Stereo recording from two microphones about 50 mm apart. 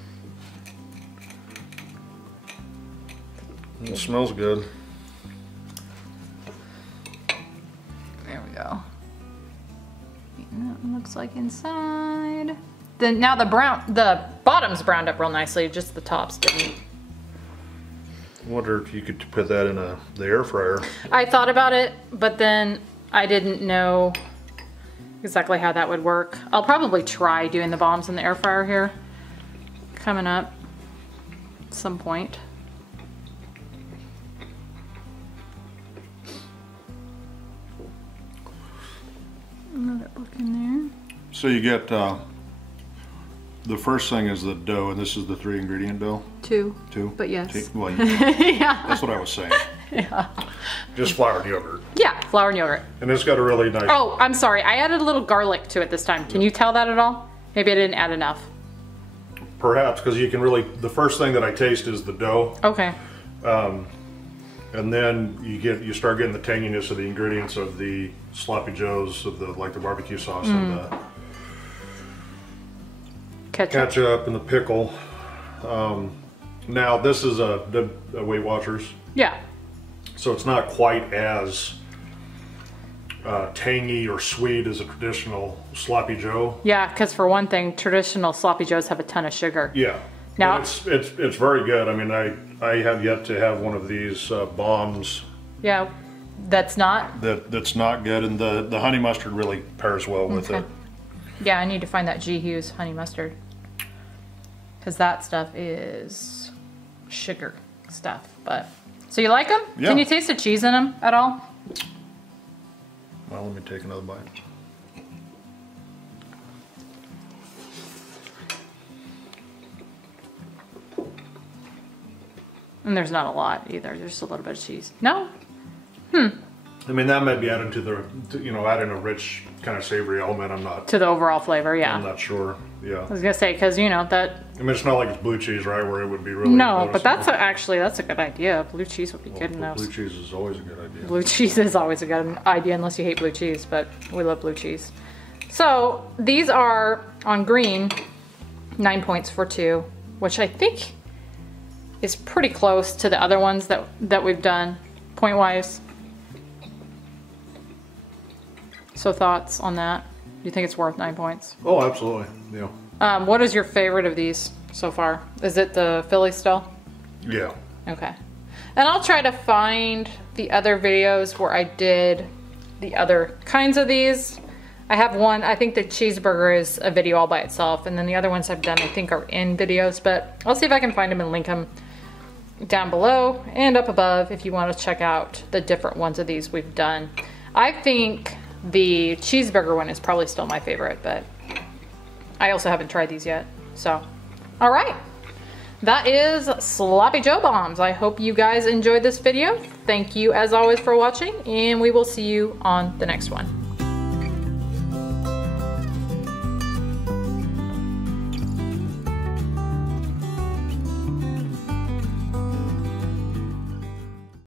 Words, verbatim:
It smells good. There we go. And it looks like inside. Then now the brown, the bottom's browned up real nicely, just the tops didn't. I wonder if you could put that in a the air fryer. I thought about it, but then I didn't know exactly how that would work. I'll probably try doing the bottoms in the air fryer here coming up at some point. Another book in there. So you get uh, the first thing is the dough, and this is the three ingredient dough. Two. Two. But yes. Two, well, yeah. That's what I was saying. Yeah. Just flour and yogurt. Yeah, flour and yogurt. And it's got a really nice. Oh, I'm sorry. I added a little garlic to it this time. Can yep. you tell that at all? Maybe I didn't add enough. Perhaps, because you can really. The first thing that I taste is the dough. Okay. Um, and then you get you start getting the tanginess of the ingredients of the sloppy joes, of the like the barbecue sauce mm. and the ketchup, ketchup and the pickle. Um, now this is a, a Weight Watchers. Yeah. So it's not quite as uh, tangy or sweet as a traditional sloppy joe. Yeah, because for one thing, traditional sloppy joes have a ton of sugar. Yeah. Now and it's it's it's very good. I mean, I I have yet to have one of these uh, bombs. Yeah, that's not. That that's not good, and the the honey mustard really pairs well with okay. it. Yeah, I need to find that G. Hughes honey mustard because that stuff is sugar stuff, but. So you like them? Yeah. Can you taste the cheese in them at all? Well, let me take another bite. And there's not a lot either. There's just a little bit of cheese. No? Hmm. I mean, that might be added to the, to, you know, adding a rich kind of savory element. I'm not. To the overall flavor, yeah. I'm not sure. Yeah. I was gonna say, because you know that. I mean, it's not like it's blue cheese, right? Where it would be really. No, but that's a, actually that's a good idea. Blue cheese would be well, good enough. Blue cheese is always a good idea. Blue cheese is always a good idea, unless you hate blue cheese. But we love blue cheese. So these are on green, nine points for two, which I think is pretty close to the other ones that that we've done, point wise. So thoughts on that? Do you think it's worth nine points? Oh, absolutely, yeah. Um, what is your favorite of these so far? Is it the Philly still? Yeah. Okay. And I'll try to find the other videos where I did the other kinds of these. I have one, I think the cheeseburger is a video all by itself, and then the other ones I've done I think are in videos, but I'll see if I can find them and link them down below and up above if you want to check out the different ones of these we've done. I think the cheeseburger one is probably still my favorite, but I also haven't tried these yet. So, all right. That is Sloppy Joe Bombs. I hope you guys enjoyed this video. Thank you as always for watching, and we will see you on the next one.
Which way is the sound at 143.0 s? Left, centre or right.
Centre.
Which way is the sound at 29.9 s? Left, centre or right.
Centre.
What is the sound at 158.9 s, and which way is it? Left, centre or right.
Speech, left.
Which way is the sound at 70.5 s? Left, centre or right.
Centre.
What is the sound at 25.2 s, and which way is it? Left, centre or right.
Speech, centre.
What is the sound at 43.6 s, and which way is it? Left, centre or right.
Speech, centre.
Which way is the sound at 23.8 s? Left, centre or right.
Centre.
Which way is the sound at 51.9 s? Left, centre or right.
Centre.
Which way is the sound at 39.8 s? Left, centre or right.
Centre.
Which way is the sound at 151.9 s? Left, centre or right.
Centre.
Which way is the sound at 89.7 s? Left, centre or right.
Centre.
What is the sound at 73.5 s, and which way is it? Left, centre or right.
Speech, centre.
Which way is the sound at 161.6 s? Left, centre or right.
Centre.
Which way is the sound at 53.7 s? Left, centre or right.
Centre.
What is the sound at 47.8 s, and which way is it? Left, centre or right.
A woman's voice, centre.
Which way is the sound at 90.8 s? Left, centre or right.
Centre.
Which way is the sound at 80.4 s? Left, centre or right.
Centre.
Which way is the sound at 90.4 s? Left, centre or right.
Centre.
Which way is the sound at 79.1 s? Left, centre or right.
Left.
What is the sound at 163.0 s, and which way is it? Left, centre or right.
A woman's voice, centre.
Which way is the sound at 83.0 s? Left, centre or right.
Centre.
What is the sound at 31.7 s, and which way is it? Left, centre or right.
Speech, centre.